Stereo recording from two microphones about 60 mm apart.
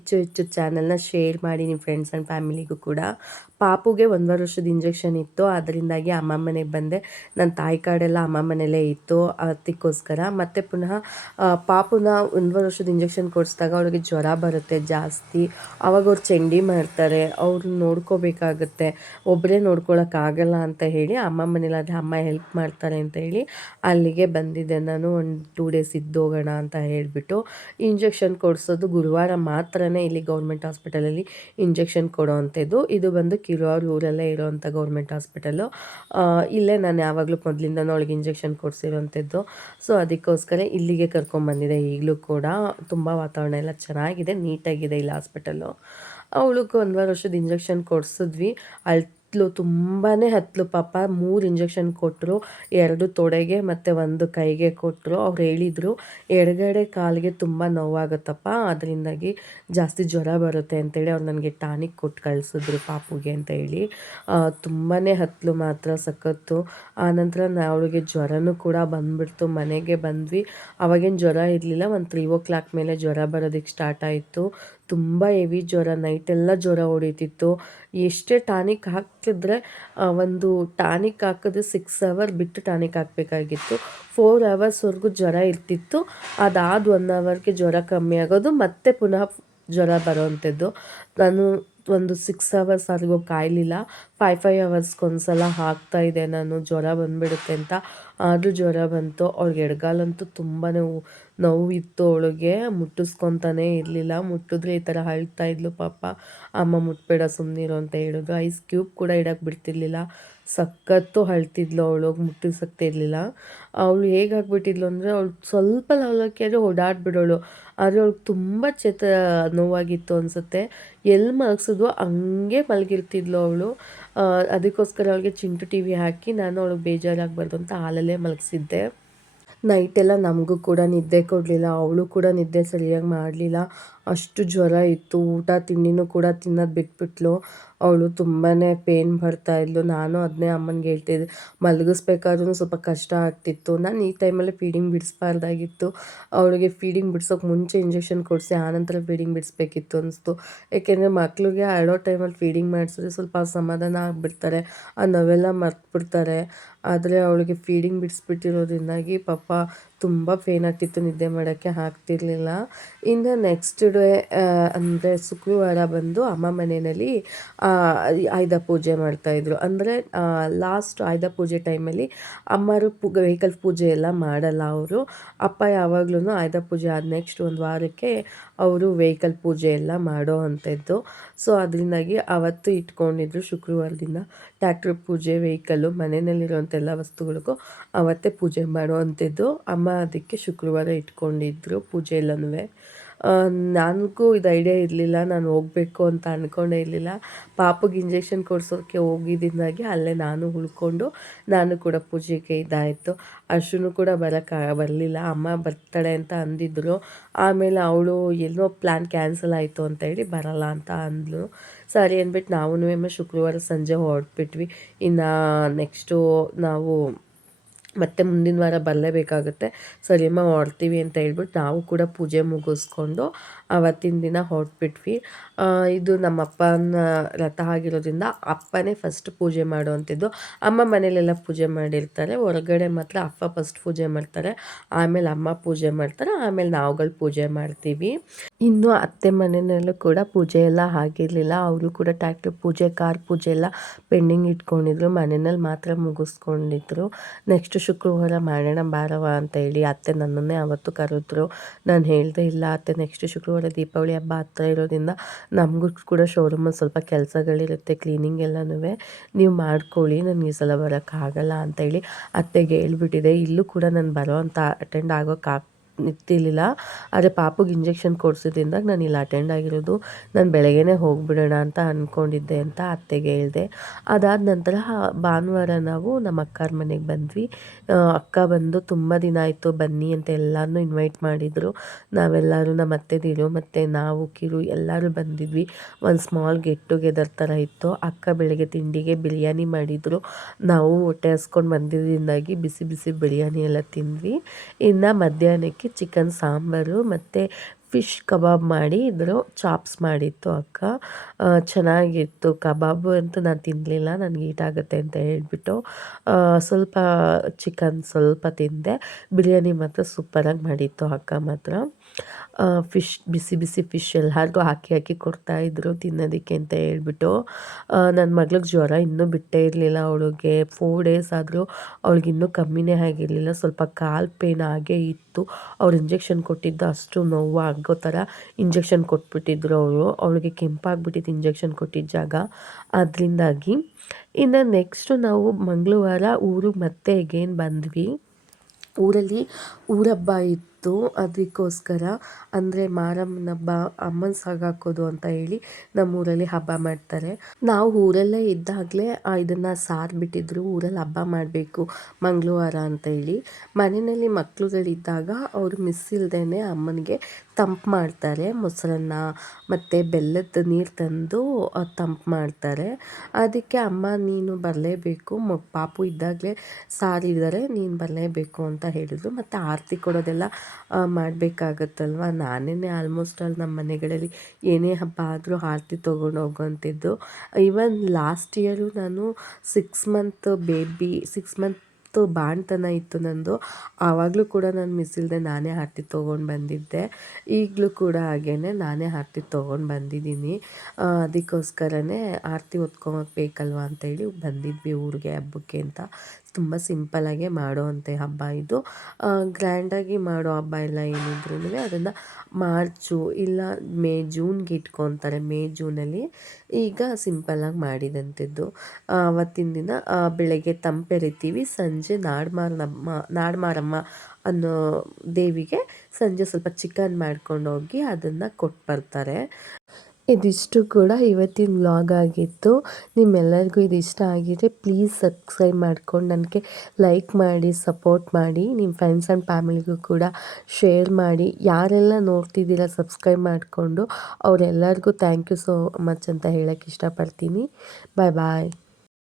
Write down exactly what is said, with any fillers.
ಹೆಚ್ಚು ಹೆಚ್ಚು ಚಾನಲ್ನ ಶೇರ್ ಮಾಡಿ ನಿಮ್ಮ ಫ್ರೆಂಡ್ಸ್ ಆ್ಯಂಡ್ ಫ್ಯಾಮಿಲಿಗೂ ಕೂಡ. ಪಾಪುಗೆ ಒಂದೂವರೆ ವರ್ಷದ ಇಂಜೆಕ್ಷನ್ ಇತ್ತು, ಅದರಿಂದಾಗಿ ಅಮ್ಮ ಮನೆಗೆ ಬಂದೆ. ನನ್ನ ತಾಯಿ ಕಾರ್ಡೆಲ್ಲ ಅಮ್ಮ ಮನೆಯಲ್ಲೇ ಇತ್ತು ಅದಕ್ಕೋಸ್ಕರ. ಮತ್ತು ಪುನಃ ಪಾಪುನ ಒಂದೂವರೆ ವರ್ಷದ ಇಂಜೆಕ್ಷನ್ ಕೊಡಿಸಿದಾಗ ಅವಳಿಗೆ ಜ್ವರ ಬರುತ್ತೆ ಜಾಸ್ತಿ. ಆವಾಗ ಅವ್ರು ಚಂಡಿ ಮಾಡ್ತಾರೆ, ಅವ್ರನ್ನ ನೋಡ್ಕೋಬೇಕಾಗತ್ತೆ, ಒಬ್ಬರೇ ನೋಡ್ಕೊಳ್ಳೋಕ್ಕಾಗಲ್ಲ ಅಂತ ಹೇಳಿ ಅಮ್ಮ ಮನೇಲಾದರೆ ಅಮ್ಮ ಹೆಲ್ಪ್ ಮಾಡ್ತಾರೆ ಅಂತ ಹೇಳಿ ಅಲ್ಲಿಗೆ ಬಂದಿದ್ದೆ ನಾನು. ಒಂದು ಟೂ ಡೇಸ್ ಇದ್ದೋಗೋಣ ಅಂತ ಹೇಳಿಬಿಟ್ಟು ಇಂಜೆಕ್ಷನ್ ಕೊಡಿಸೋದು ಗುರುವಾರ ಮಾತ್ರನೇ ಇಲ್ಲಿ ಗೌರ್ಮೆಂಟ್ ಹಾಸ್ಪಿಟಲಲ್ಲಿ ಇಂಜೆಕ್ಷನ್ ಕೊಡೋವಂಥದ್ದು. ಇದು ಬಂದು ಕಿರುವಾರ ಊರಲ್ಲೇ ಇರೋವಂಥ ಗೌರ್ಮೆಂಟ್ ಹಾಸ್ಪಿಟಲು. ಇಲ್ಲೇ ನಾನು ಯಾವಾಗಲೂ ಮೊದಲಿಂದನೂ ಅವಳಿಗೆ ಇಂಜೆಕ್ಷನ್ ಕೊಡಿಸಿರೋವಂಥದ್ದು. ಸೊ ಅದಕ್ಕೋಸ್ಕರ ಇಲ್ಲಿಗೆ ಕರ್ಕೊಂಬಂದಿದೆ. ಈಗಲೂ ಕೂಡ ತುಂಬ ವಾತಾವರಣ ಎಲ್ಲ ಚೆನ್ನಾಗಿದೆ, ನೀಟಾಗಿದೆ ಇಲ್ಲಿ ಹಾಸ್ಪಿಟಲು. ಅವಳಿಗೆ ಒಂದೂವರೆ ವರ್ಷದ ಇಂಜೆಕ್ಷನ್ ಕೊಡಿಸಿದ್ವಿ. ಅಲ್ಲಿ ಹತ್ಲು ತುಂಬಾ ಹತ್ಲು ಪಾಪ. ಮೂರು ಇಂಜೆಕ್ಷನ್ ಕೊಟ್ಟರು, ಎರಡು ತೊಡೆಗೆ ಮತ್ತು ಒಂದು ಕೈಗೆ ಕೊಟ್ಟರು. ಅವ್ರು ಹೇಳಿದರು ಎಡಗಡೆ ಕಾಲಿಗೆ ತುಂಬ ನೋವಾಗುತ್ತಪ್ಪ, ಅದರಿಂದಾಗಿ ಜಾಸ್ತಿ ಜ್ವರ ಬರುತ್ತೆ ಅಂತೇಳಿ ಅವ್ರು ನನಗೆ ಟಾನಿಕ್ ಕೊಟ್ಟು ಕಳಿಸಿದ್ರು ಪಾಪುಗೆ ಅಂತ ಹೇಳಿ. ತುಂಬಾ ಹತ್ಲು ಮಾತ್ರ ಸಖತ್ತು. ಆನಂತರ ಅವಳಿಗೆ ಜ್ವರನೂ ಕೂಡ ಬಂದುಬಿಡ್ತು. ಮನೆಗೆ ಬಂದ್ವಿ, ಅವಾಗೇನು ಜ್ವರ ಇರಲಿಲ್ಲ. ಒಂದು ತ್ರೀ ಓ ಕ್ಲಾಕ್ ಮೇಲೆ ಜ್ವರ ಬರೋದಕ್ಕೆ ಸ್ಟಾರ್ಟ್ ಆಯಿತು. ತುಂಬ ಹೆವಿ ಜ್ವರ, ನೈಟೆಲ್ಲ ಜ್ವರ ಹೊಡಿತಿತ್ತು. ಎಷ್ಟೇ ಟಾನಿಕ್ ಹಾಕಿದ್ರೆ ಒಂದು ಟಾನಿಕ್ ಹಾಕಿದ್ರೆ ಸಿಕ್ಸ್ ಅವರ್ ಬಿಟ್ಟು ಟಾನಿಕ್ ಹಾಕಬೇಕಾಗಿತ್ತು. ಫೋರ್ ಅವರ್ಸ್ವರೆಗೂ ಜ್ವರ ಇರ್ತಿತ್ತು. ಅದಾದ ಒನ್ ಅವರ್ಗೆ ಜ್ವರ ಕಮ್ಮಿ ಆಗೋದು, ಮತ್ತೆ ಪುನಃ ಜ್ವರ ಬರೋವಂಥದ್ದು. ನಾನು ಒಂದು ಸಿಕ್ಸ್ ಅವರ್ಸ್ ಆದ್ರೂ ಕಾಯಲಿಲ್ಲ, ಫೈವ್ ಫೈವ್ ಅವರ್ಸ್ಗೊಂದ್ಸಲ ಹಾಕ್ತಾಯಿದ್ದೆ ನಾನು, ಜ್ವರ ಬಂದುಬಿಡುತ್ತೆ ಅಂತ. ಆದರೂ ಜ್ವರ ಬಂತು. ಅವ್ಳಿಗೆ ಎಡಗಾಲಂತೂ ತುಂಬಾ ನೋವಿತ್ತು. ಅವಳಿಗೆ ಮುಟ್ಟಿಸ್ಕೊತಾನೇ ಇರಲಿಲ್ಲ, ಮುಟ್ಟಿದ್ರೆ ಈ ಥರ ಅಳ್ತಾ ಇದ್ಲು ಪಾಪ. ಅಮ್ಮ ಮುಟ್ಬೇಡ ಸುಮ್ಮನಿರು ಅಂತ ಹೇಳಿದ್ರು. ಐಸ್ ಕ್ಯೂಬ್ ಕೂಡ ಇಡೋಕ್ಕೆ ಬಿಡ್ತಿರ್ಲಿಲ್ಲ, ಸಖತ್ತು ಅಳ್ತಿದ್ಲು. ಅವಳಿಗೆ ಮುಟ್ಟಿಸಕ್ತಾ ಇರಲಿಲ್ಲ. ಅವಳು ಹೇಗಾಗ್ಬಿಟ್ಟಿದ್ಲು ಅಂದರೆ ಅವಳು ಸ್ವಲ್ಪ ಲವಲಕ್ಕಿ ಆದರೆ ಓಡಾಡ್ಬಿಡೋಳು. ಆದರೆ ಅವಳಿಗೆ ತುಂಬ ಚೇತ ನೋವಾಗಿತ್ತು ಅನಿಸುತ್ತೆ. ಎಲ್ಲಿ ಮಲಗಿಸಿದ್ವು ಹಂಗೆ ಮಲಗಿರ್ತಿದ್ಲು ಅವಳು. ಅದಕ್ಕೋಸ್ಕರ ಅವಳಿಗೆ ಚಿಂಟು ಟಿ ವಿ ಹಾಕಿ ನಾನು ಅವಳಿಗೆ ಬೇಜಾರಾಗಬಾರ್ದು ಅಂತ ಹಾಲಲ್ಲೇ ಮಲಗಿಸಿದ್ದೆ. ನೈಟೆಲ್ಲ ನಮಗೂ ಕೂಡ ನಿದ್ದೆ ಕೊಡಲಿಲ್ಲ, ಅವಳು ಕೂಡ ನಿದ್ದೆ ಸರಿಯಾಗಿ ಮಾಡಲಿಲ್ಲ. ಅಷ್ಟು ಜ್ವರ ಇತ್ತು. ಊಟ ತಿಂಡಿನೂ ಕೂಡ ತಿನ್ನೋದು ಬಿಟ್ಬಿಟ್ಲು. ಅವಳು ತುಂಬಾ ಪೇನ್ ಬರ್ತಾಯಿದ್ಲು. ನಾನು ಅದನ್ನೇ ಅಮ್ಮನಿಗೆ ಹೇಳ್ತಿದ್ದೆ, ಮಲಗಿಸ್ಬೇಕಾದ್ರೂ ಸ್ವಲ್ಪ ಕಷ್ಟ ಆಗ್ತಿತ್ತು. ನಾನು ಈ ಟೈಮಲ್ಲಿ ಫೀಡಿಂಗ್ ಬಿಡಿಸ್ಬಾರ್ದಾಗಿತ್ತು. ಅವಳಿಗೆ ಫೀಡಿಂಗ್ ಬಿಡ್ಸೋಕೆ ಮುಂಚೆ ಇಂಜೆಕ್ಷನ್ ಕೊಡಿಸಿ ಆನಂತರ ಫೀಡಿಂಗ್ ಬಿಡಿಸ್ಬೇಕಿತ್ತು ಅನಿಸ್ತು. ಏಕೆಂದರೆ ಮಕ್ಳಿಗೆ ಆಡೋ ಟೈಮಲ್ಲಿ ಫೀಡಿಂಗ್ ಮಾಡಿಸಿದ್ರೆ ಸ್ವಲ್ಪ ಸಮಾಧಾನ ಆಗಿಬಿಡ್ತಾರೆ, ಆ ನೋವೆಲ್ಲ ಮರ್ತ್ಬಿಡ್ತಾರೆ. ಆದರೆ ಅವಳಿಗೆ ಫೀಡಿಂಗ್ ಬಿಡಿಸ್ಬಿಟ್ಟಿರೋದ್ರಿಂದಾಗಿ ಪಾಪ ತುಂಬ ಪೇನ್ ಆಗ್ತಿತ್ತು, ನಿದ್ದೆ ಮಾಡೋಕ್ಕೆ ಆಗ್ತಿರ್ಲಿಲ್ಲ. ಇನ್ನು ನೆಕ್ಸ್ಟ್ ಡೇ ಅಂದರೆ ಶುಕ್ರವಾರ ಬಂದು ಅಮ್ಮ ಮನೆಯಲ್ಲಿ ಆಯುಧ ಪೂಜೆ ಮಾಡ್ತಾಯಿದ್ರು. ಅಂದರೆ ಲಾಸ್ಟ್ ಆಯುಧ ಪೂಜೆ ಟೈಮಲ್ಲಿ ಅಮ್ಮರು ಪೂ ವೆಹಿಕಲ್ ಪೂಜೆ ಎಲ್ಲ ಮಾಡಲ್ಲ ಅವರು. ಅಪ್ಪ ಯಾವಾಗ್ಲೂ ಆಯುಧ ಪೂಜೆ ಆದ ನೆಕ್ಸ್ಟ್ ಒಂದು ವಾರಕ್ಕೆ ಅವರು ವೆಹಿಕಲ್ ಪೂಜೆ ಎಲ್ಲ ಮಾಡೋ ಅಂಥದ್ದು. ಸೊ ಅದರಿಂದಾಗಿ ಅವತ್ತು ಇಟ್ಕೊಂಡಿದ್ರು ಶುಕ್ರವಾರದಿಂದ ಟ್ಯಾಕ್ಟ್ರ್ ಪೂಜೆ, ವೆಹಿಕಲ್ಲು, ಮನೆಯಲ್ಲಿರುವಂಥ ಎಲ್ಲ ವಸ್ತುಗಳಿಗೂ ಅವತ್ತೇ ಪೂಜೆ ಮಾಡುವಂಥದ್ದು. ಅಮ್ಮ ಅದಕ್ಕೆ ಶುಕ್ರವಾರ ಇಟ್ಕೊಂಡಿದ್ರು ಪೂಜೆ ಎಲ್ಲನೂ. ನನಗೂ ಇದು ಐಡಿಯಾ ಇರಲಿಲ್ಲ, ನಾನು ಹೋಗಬೇಕು ಅಂತ ಅಂದ್ಕೊಂಡೇ ಇರಲಿಲ್ಲ. ಪಾಪುಗೆ ಇಂಜೆಕ್ಷನ್ ಕೊಡಿಸೋಕ್ಕೆ ಹೋಗಿದ್ದಾಗಿ ಅಲ್ಲೇ ನಾನು ಉಳ್ಕೊಂಡು ನಾನು ಕೂಡ ಪೂಜೆಗೆ ಇದಾಯಿತು. ಅಷ್ಟೂ ಕೂಡ ಬರೋಕ್ಕೆ ಬರಲಿಲ್ಲ, ಅಮ್ಮ ಬರ್ತಾಳೆ ಅಂತ ಅಂದಿದ್ರು. ಆಮೇಲೆ ಅವಳು ಎಲ್ಲೋ ಪ್ಲ್ಯಾನ್ ಕ್ಯಾನ್ಸಲ್ ಆಯಿತು ಅಂತ ಹೇಳಿ ಬರಲ್ಲ ಅಂತ ಅಂದಳು. ಸರಿ ಅಂದ್ಬಿಟ್ಟು ನಾವು ಶುಕ್ರವಾರ ಸಂಜೆ ಹೊರಟ್ಬಿಟ್ವಿ. ಇನ್ನು ನೆಕ್ಸ್ಟು ನಾವು ಮತ್ತು ಮುಂದಿನ ವಾರ ಬರಲೇಬೇಕಾಗುತ್ತೆ, ಸರಿಯಮ್ಮ ಹೊರಡ್ತೀವಿ ಅಂತ ಹೇಳ್ಬಿಟ್ಟು ನಾವು ಕೂಡ ಪೂಜೆ ಮುಗಿಸ್ಕೊಂಡು ಅವತ್ತಿನ ದಿನ ಹೊರಟ್ಬಿಟ್ವಿ. ಇದು ನಮ್ಮ ಅಪ್ಪನ ರಥ ಆಗಿರೋದ್ರಿಂದ ಅಪ್ಪನೇ ಫಸ್ಟ್ ಪೂಜೆ ಮಾಡುವಂಥದ್ದು. ಅಮ್ಮ ಮನೇಲೆಲ್ಲ ಪೂಜೆ ಮಾಡಿರ್ತಾರೆ, ಹೊರಗಡೆ ಮಾತ್ರ ಅಪ್ಪ ಫಸ್ಟ್ ಪೂಜೆ ಮಾಡ್ತಾರೆ, ಆಮೇಲೆ ಅಮ್ಮ ಪೂಜೆ ಮಾಡ್ತಾರೆ, ಆಮೇಲೆ ನಾವುಗಳು ಪೂಜೆ ಮಾಡ್ತೀವಿ. ಇನ್ನು ಅತ್ತೆ ಮನೆಯಲ್ಲೂ ಕೂಡ ಪೂಜೆ ಎಲ್ಲ ಆಗಿರಲಿಲ್ಲ. ಅವರು ಕೂಡ ಟ್ರ್ಯಾಕ್ಟರ್ ಪೂಜೆ, ಕಾರ್ ಪೂಜೆ ಎಲ್ಲ ಪೆಂಡಿಂಗ್ ಇಟ್ಕೊಂಡಿದ್ರು. ಮನೆಯಲ್ಲಿ ಮಾತ್ರ ಮುಗಿಸ್ಕೊಂಡಿದ್ರು. ನೆಕ್ಸ್ಟ್ ಶುಕ್ರವಾರ ಮಾಡೋಣ ಬಾರವ ಅಂತ ಹೇಳಿ ಅತ್ತೆ ನನ್ನನ್ನೇ ಅವತ್ತು ಕರೆದ್ರು. ನಾನು ಹೇಳ್ದೆ ಇಲ್ಲ ಅತ್ತೆ, ನೆಕ್ಸ್ಟ್ ಶುಕ್ರವಾರ ದೀಪಾವಳಿ ಹಬ್ಬ ಹತ್ತಿರ ಇರೋದ್ರಿಂದ ನಮಗೂ ಕೂಡ ಶೋರೂಮಲ್ಲಿ ಸ್ವಲ್ಪ ಕೆಲಸಗಳಿರುತ್ತೆ, ಕ್ಲೀನಿಂಗ್ ಎಲ್ಲನೂ ನೀವು ಮಾಡ್ಕೊಳ್ಳಿ, ನನಗೆ ಈ ಸಲ ಬರೋಕ್ಕಾಗಲ್ಲ ಅಂತ ಹೇಳಿ ಅತ್ತೆಗೆ ಹೇಳ್ಬಿಟ್ಟಿದೆ. ಇಲ್ಲೂ ಕೂಡ ನಾನು ಬರೋ ಅಂತ ಅಟೆಂಡ್ ಆಗೋಕ್ಕಾಗ ನಿಂತಿರಲಿಲ್ಲ. ಆದರೆ ಪಾಪುಗೆ ಇಂಜೆಕ್ಷನ್ ಕೊಡಿಸಿದ್ರಿಂದ ನಾನು ಇಲ್ಲಿ ಅಟೆಂಡ್ ಆಗಿರೋದು. ನಾನು ಬೆಳಗ್ಗೆನೇ ಹೋಗಿಬಿಡೋಣ ಅಂತ ಅಂದ್ಕೊಂಡಿದ್ದೆ ಅಂತ ಅತ್ತೆಗೆ ಹೇಳಿದೆ. ಅದಾದ ನಂತರ ಭಾನುವಾರ ನಾವು ನಮ್ಮ ಅಕ್ಕರ ಮನೆಗೆ ಬಂದ್ವಿ. ಅಕ್ಕ ಬಂದು ತುಂಬ ದಿನ ಆಯಿತು ಬನ್ನಿ ಅಂತ ಎಲ್ಲರನ್ನೂ ಇನ್ವೈಟ್ ಮಾಡಿದರು. ನಾವೆಲ್ಲರೂ ನಮ್ಮ ಅತ್ತೆದಿರು ಮತ್ತು ನಾವು ಕಿರು ಎಲ್ಲರೂ ಬಂದಿದ್ವಿ. ಒಂದು ಸ್ಮಾಲ್ ಗೆಟ್ ಟುಗೆದರ್ ಥರ ಇತ್ತು. ಅಕ್ಕ ಬೆಳಗ್ಗೆ ತಿಂಡಿಗೆ ಬಿರಿಯಾನಿ ಮಾಡಿದರು. ನಾವು ಹೊಟ್ಟೆ ಹಸ್ಕೊಂಡು ಬಂದಿದ್ದರಿಂದಾಗಿ ಬಿಸಿ ಬಿಸಿ ಬಿರಿಯಾನಿ ಎಲ್ಲ ತಿಂದ್ವಿ. ಇನ್ನು ಮಧ್ಯಾಹ್ನಕ್ಕೆ ಚಿಕನ್ ಸಾಂಬಾರು ಮತ್ತು ಫಿಶ್ ಕಬಾಬ್ ಮಾಡಿ ಇದ್ರು, ಚಾಪ್ಸ್ ಮಾಡಿತ್ತು ಅಕ್ಕ. ಚೆನ್ನಾಗಿತ್ತು. ಕಬಾಬು ಅಂತೂ ನಾನು ತಿನ್ನಲಿಲ್ಲ, ನನಗೆ ಈಟಾಗುತ್ತೆ ಅಂತ ಹೇಳ್ಬಿಟ್ಟು ಸ್ವಲ್ಪ ಚಿಕನ್ ಸ್ವಲ್ಪ ತಿಂದೆ. ಬಿರಿಯಾನಿ ಮಾತ್ರ ಸೂಪರಾಗಿ ಮಾಡಿತ್ತು ಅಕ್ಕ ಮಾತ್ರ. ಫಿಶ್ ಬಿಸಿ ಬಿಸಿ ಫಿಶ್ ಎಲ್ಲರಿಗೂ ಹಾಕಿ ಹಾಕಿ ಕೊಡ್ತಾಯಿದ್ರು ತಿನ್ನೋದಕ್ಕೆ ಅಂತ ಹೇಳ್ಬಿಟ್ಟು. ನನ್ನ ಮಗಳಿಗೆ ಜ್ವರ ಇನ್ನೂ ಬಿಟ್ಟೇ ಇರಲಿಲ್ಲ. ಅವಳಿಗೆ ಫೋರ್ ಡೇಸ್ ಆದರೂ ಅವಳಿಗೆ ಇನ್ನೂ ಕಮ್ಮಿನೇ ಆಗಿರಲಿಲ್ಲ. ಸ್ವಲ್ಪ ಕಾಲು ಪೇನ್ ಆಗೇ ಇತ್ತು. ಅವ್ರು ಇಂಜೆಕ್ಷನ್ ಕೊಟ್ಟಿದ್ದು ಅಷ್ಟು ನೋವು ಆಗೋ ಥರ ಇಂಜೆಕ್ಷನ್ ಕೊಟ್ಬಿಟ್ಟಿದ್ರು ಅವರು. ಅವಳಿಗೆ ಕೆಂಪಾಗ್ಬಿಟ್ಟಿತ್ತು ಇಂಜೆಕ್ಷನ್ ಕೊಟ್ಟಿದ್ದ ಜಾಗ, ಅದರಿಂದಾಗಿ. ಇನ್ನು ನೆಕ್ಸ್ಟು ನಾವು ಮಂಗಳವಾರ ಊರಿಗೆ ಮತ್ತೆ ಎಗೇನ್ ಬಂದ್ವಿ. ಊರಲ್ಲಿ ಊರಹಬ್ಬ ಇತ್ತು, ಅದಕ್ಕೋಸ್ಕರ ಅಂದರೆ ಮಾರಮ್ಮನ ಹಬ್ಬ, ಅಮ್ಮನ ಸಾಗಾಕೋದು ಅಂತ ಹೇಳಿ ನಮ್ಮೂರಲ್ಲಿ ಹಬ್ಬ ಮಾಡ್ತಾರೆ. ನಾವು ಊರಲ್ಲೇ ಇದ್ದಾಗಲೇ ಇದನ್ನು ಸಾರು ಬಿಟ್ಟಿದ್ರು, ಊರಲ್ಲಿ ಹಬ್ಬ ಮಾಡಬೇಕು ಮಂಗಳವಾರ ಅಂತ ಹೇಳಿ. ಮನೆಯಲ್ಲಿ ಮಕ್ಕಳುಗಳಿದ್ದಾಗ ಅವರು ಮಿಸ್ ಇಲ್ದೇ ಅಮ್ಮನಿಗೆ ತಂಪು ಮಾಡ್ತಾರೆ. ಮೊಸರನ್ನ ಮತ್ತು ಬೆಲ್ಲದ ನೀರು ತಂದು ತಂಪು ಮಾಡ್ತಾರೆ. ಅದಕ್ಕೆ ಅಮ್ಮ ನೀನು ಬರಲೇಬೇಕು, ಮ ಪಾಪು ಇದ್ದಾಗಲೇ ಸಾರಿದ್ದಾರೆ, ನೀನು ಬರಲೇಬೇಕು ಅಂತ ಹೇಳಿದ್ರು. ಮತ್ತು ಆರತಿ ಕೊಡೋದೆಲ್ಲ ಮಾಡಬೇಕಾಗತ್ತಲ್ವ. ನಾನೇ ಆಲ್ಮೋಸ್ಟ್ ಅಲ್ಲಿ ನಮ್ಮ ಮನೆಗಳಲ್ಲಿ ಏನೇ ಹಬ್ಬ ಆದರೂ ಆರತಿ ತೊಗೊಂಡು ಹೋಗೋಂಥದ್ದು. ಈವನ್ ಲಾಸ್ಟ್ ಇಯರು ನಾನು six month baby six month ಬಾಣ್ತನ ಇತ್ತು ನಂದು, ಆವಾಗಲೂ ಕೂಡ ನಾನು ಮಿಸ್ ಇಲ್ಲದೆ ನಾನೇ ಆರತಿ ತೊಗೊಂಡು ಬಂದಿದ್ದೆ. ಈಗಲೂ ಕೂಡ ಹಾಗೇ ನಾನೇ ಆರತಿ ತೊಗೊಂಡು ಬಂದಿದ್ದೀನಿ. ಅದಕ್ಕೋಸ್ಕರನೇ ಆರತಿ ಹೊತ್ಕೊಬೇಕಲ್ವ ಅಂತೇಳಿ ಬಂದಿದ್ವಿ ಊರಿಗೆ ಹಬ್ಬಕ್ಕೆ ಅಂತ. ತುಂಬ ಸಿಂಪಲ್ಲಾಗೆ ಮಾಡೋವಂಥ ಹಬ್ಬ ಇದು. ಗ್ರ್ಯಾಂಡಾಗಿ ಮಾಡೋ ಹಬ್ಬ ಎಲ್ಲ ಏನಿದ್ರೂ ಅದನ್ನು ಮಾರ್ಚು ಇಲ್ಲ ಮೇ ಜೂನ್ಗೆ ಇಟ್ಕೊತಾರೆ. ಮೇ ಜೂನಲ್ಲಿ ಈಗ ಸಿಂಪಲ್ಲಾಗಿ ಮಾಡಿದಂಥದ್ದು. ಅವತ್ತಿನ ದಿನ ಬೆಳಗ್ಗೆ ತಂಪೆರಿತೀವಿ, ಸಂಜೆ ನಾಡಮಾರಮ್ಮ ನಾಡಮಾರಮ್ಮ ಅನ್ನೋ ದೇವಿಗೆ ಸಂಜೆ ಸ್ವಲ್ಪ ಚಿಕನ್ ಮಾಡ್ಕೊಂಡು ಹೋಗಿ ಅದನ್ನು ಕೊಟ್ಟು ಬರ್ತಾರೆ. ಇದಿಷ್ಟು ಕೂಡ ಇವತ್ತಿನ ವ್ಲಾಗ್ ಆಗಿತ್ತು. ನಿಮ್ಮೆಲ್ಲರಿಗೂ ಇದು ಇಷ್ಟ ಆಗಿದ್ರೆ ಪ್ಲೀಸ್ ಸಬ್ಸ್ಕ್ರೈಬ್ ಮಾಡ್ಕೊಂಡು ನನಗೆ ಲೈಕ್ ಮಾಡಿ ಸಪೋರ್ಟ್ ಮಾಡಿ. ನಿಮ್ಮ ಫ್ರೆಂಡ್ಸ್ ಆ್ಯಂಡ್ ಫ್ಯಾಮಿಲಿಗೂ ಕೂಡ ಶೇರ್ ಮಾಡಿ. ಯಾರೆಲ್ಲ ನೋಡ್ತಿದ್ದೀರ ಸಬ್ಸ್ಕ್ರೈಬ್ ಮಾಡಿಕೊಂಡು ಅವರೆಲ್ಲರಿಗೂ ಥ್ಯಾಂಕ್ ಯು ಸೋ ಮಚ್ ಅಂತ ಹೇಳೋಕ್ಕೆ ಇಷ್ಟಪಡ್ತೀನಿ. ಬಾಯ್ ಬಾಯ್.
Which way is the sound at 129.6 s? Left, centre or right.
Right.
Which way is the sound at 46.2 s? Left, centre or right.
Right.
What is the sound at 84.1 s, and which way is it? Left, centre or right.
A woman's voice, right.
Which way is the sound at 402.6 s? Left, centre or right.
Right.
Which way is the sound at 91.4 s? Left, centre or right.
Right.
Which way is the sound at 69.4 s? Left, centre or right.
Right.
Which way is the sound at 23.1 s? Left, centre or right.
Right.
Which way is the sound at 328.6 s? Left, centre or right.
Right.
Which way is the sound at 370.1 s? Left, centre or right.
Right.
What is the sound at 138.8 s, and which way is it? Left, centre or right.
Speech, right.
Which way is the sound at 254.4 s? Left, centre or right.
Right.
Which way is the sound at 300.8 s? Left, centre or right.
Right.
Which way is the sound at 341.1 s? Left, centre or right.
Right.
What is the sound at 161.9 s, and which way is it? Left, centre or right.
A woman's voice, right.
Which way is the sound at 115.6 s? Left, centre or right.
Right.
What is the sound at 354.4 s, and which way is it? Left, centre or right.
A woman's voice, right.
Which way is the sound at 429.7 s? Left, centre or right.
Right.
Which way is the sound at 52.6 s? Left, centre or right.
Right.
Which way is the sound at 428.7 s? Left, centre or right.
Right.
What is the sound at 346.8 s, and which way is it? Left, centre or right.
A woman's voice, right.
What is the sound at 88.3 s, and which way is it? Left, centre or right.
A woman's voice, right.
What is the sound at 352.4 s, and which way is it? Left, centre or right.
Speech, right.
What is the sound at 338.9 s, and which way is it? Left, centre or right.
A woman's voice, right.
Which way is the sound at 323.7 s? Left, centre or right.
Right.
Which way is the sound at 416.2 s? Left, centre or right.
Right.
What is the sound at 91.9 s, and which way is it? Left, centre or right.
A woman's voice, right.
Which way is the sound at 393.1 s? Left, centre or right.
Right.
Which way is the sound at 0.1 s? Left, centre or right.
Right.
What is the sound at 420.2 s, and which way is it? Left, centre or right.
Speech, right.